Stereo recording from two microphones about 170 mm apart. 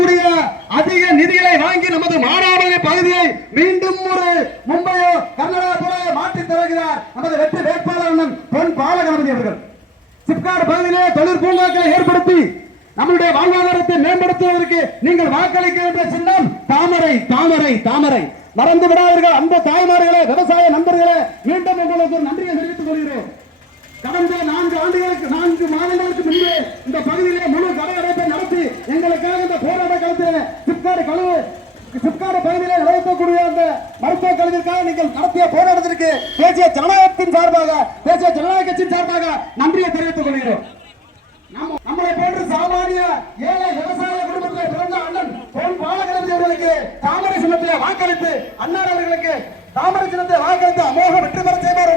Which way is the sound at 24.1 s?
35° left (ahead or behind).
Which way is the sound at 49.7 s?
15° left (ahead or behind).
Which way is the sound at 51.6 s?
20° left (ahead or behind).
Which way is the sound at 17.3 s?
30° left (ahead or behind).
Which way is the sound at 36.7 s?
40° right (ahead or behind).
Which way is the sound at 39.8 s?
80° right.